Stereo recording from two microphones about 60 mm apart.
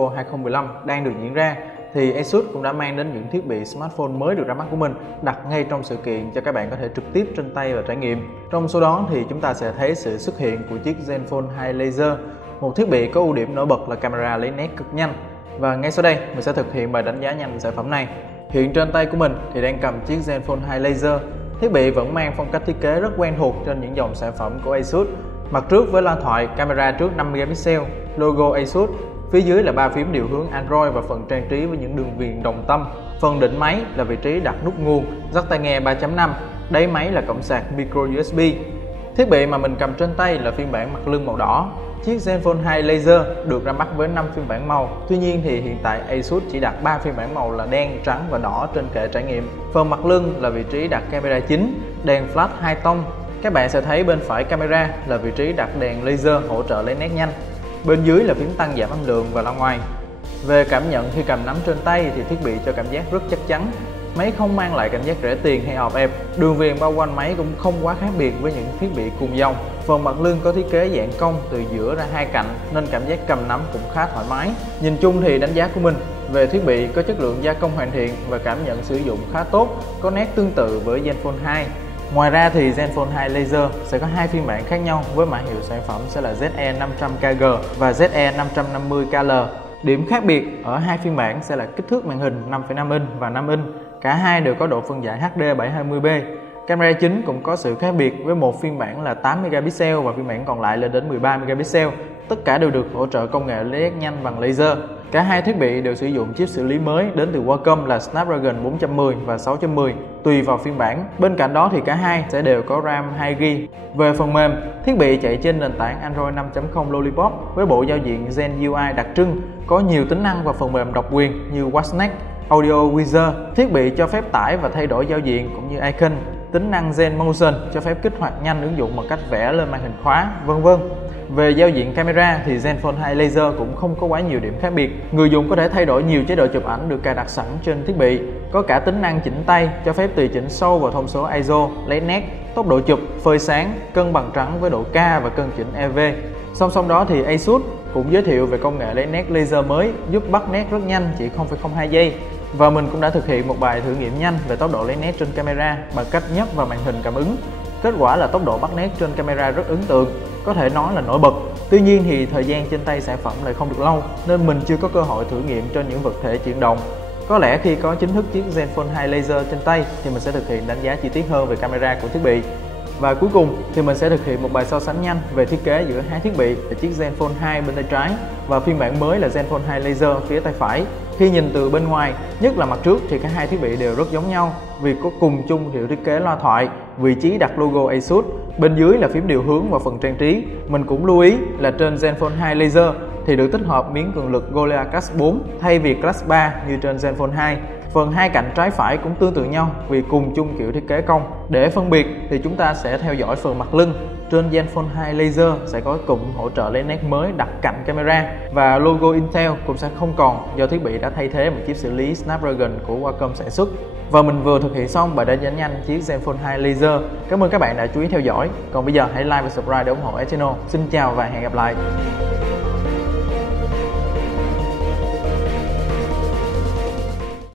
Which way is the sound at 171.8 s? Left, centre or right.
Left.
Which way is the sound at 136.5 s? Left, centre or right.
Left.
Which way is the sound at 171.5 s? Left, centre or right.
Left.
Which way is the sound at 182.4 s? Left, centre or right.
Left.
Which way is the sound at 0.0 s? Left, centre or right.
Left.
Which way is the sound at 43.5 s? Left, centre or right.
Left.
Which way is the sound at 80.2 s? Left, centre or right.
Left.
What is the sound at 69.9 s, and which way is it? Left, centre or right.
A man's voice, left.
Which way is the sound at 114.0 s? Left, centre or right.
Left.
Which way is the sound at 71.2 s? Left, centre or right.
Left.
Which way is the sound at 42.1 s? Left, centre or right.
Left.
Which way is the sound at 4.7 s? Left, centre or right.
Left.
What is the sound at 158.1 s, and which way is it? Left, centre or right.
A man's voice, left.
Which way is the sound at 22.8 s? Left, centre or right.
Left.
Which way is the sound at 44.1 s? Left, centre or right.
Left.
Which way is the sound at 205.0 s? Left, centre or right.
Left.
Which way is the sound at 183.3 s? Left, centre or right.
Left.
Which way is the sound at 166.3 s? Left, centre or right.
Left.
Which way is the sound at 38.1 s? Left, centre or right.
Left.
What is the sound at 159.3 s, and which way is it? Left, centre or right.
Speech, left.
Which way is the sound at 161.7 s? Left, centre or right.
Left.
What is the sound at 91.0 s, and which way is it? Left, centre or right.
A man's voice, left.